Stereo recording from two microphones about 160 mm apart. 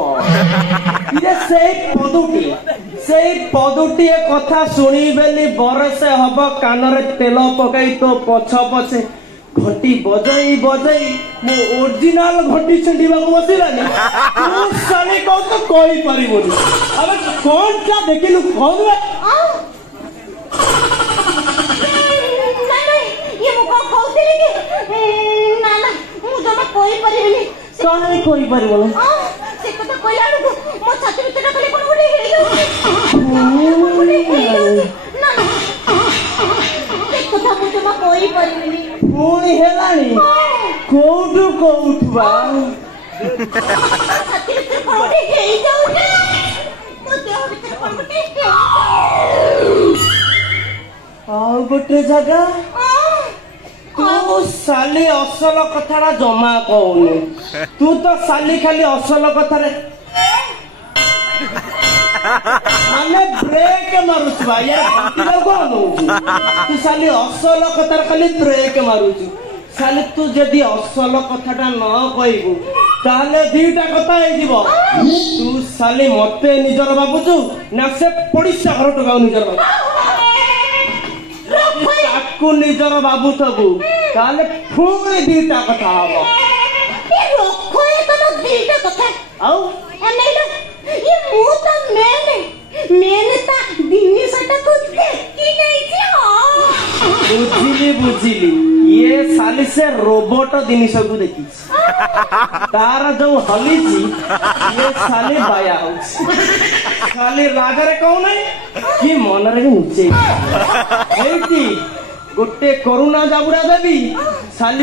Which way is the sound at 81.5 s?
35° left (ahead or behind).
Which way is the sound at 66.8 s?
35° left (ahead or behind).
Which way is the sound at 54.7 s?
35° left (ahead or behind).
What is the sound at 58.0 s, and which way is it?
Speech, 35° left (ahead or behind).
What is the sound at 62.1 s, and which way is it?
Music, 15° right (ahead or behind).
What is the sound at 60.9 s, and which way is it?
Bell, 30° left (ahead or behind).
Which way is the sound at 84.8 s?
35° left (ahead or behind).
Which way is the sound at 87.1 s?
30° left (ahead or behind).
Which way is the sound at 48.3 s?
30° left (ahead or behind).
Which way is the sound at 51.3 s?
35° left (ahead or behind).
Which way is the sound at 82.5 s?
35° left (ahead or behind).